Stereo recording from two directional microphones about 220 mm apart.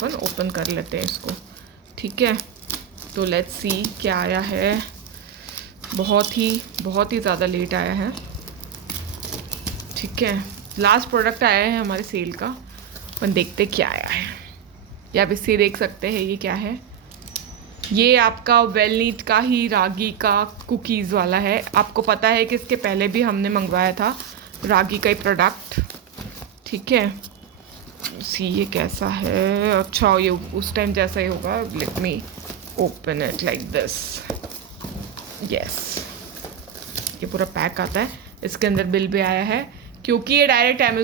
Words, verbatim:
पर ओपन कर लेते हैं इसको, ठीक है। तो लेट्स सी क्या आया है। बहुत ही बहुत ही ज़्यादा लेट आया है, ठीक है। लास्ट प्रोडक्ट आया है हमारे सेल का, अपन देखते क्या आया है। या आप इससे देख सकते हैं ये क्या है। ये आपका वेलनीट का ही रागी का कुकीज़ वाला है। आपको पता है कि इसके पहले भी हमने मंगवाया था रागी का ही प्रोडक्ट, ठीक है। सी ये कैसा है। अच्छा ये उस टाइम जैसा ही होगा। Let me open it like this. Yes, ये पूरा पैक आता है। इसके अंदर बिल भी आया है। क्योंकि ये डायरेक्ट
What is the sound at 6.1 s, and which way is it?
Speech, 50° right (ahead or behind).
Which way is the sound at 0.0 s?
55° right (ahead or behind).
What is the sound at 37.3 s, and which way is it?
A woman's voice, 50° right (ahead or behind).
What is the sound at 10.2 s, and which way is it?
Speech, 50° right (ahead or behind).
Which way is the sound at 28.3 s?
50° right (ahead or behind).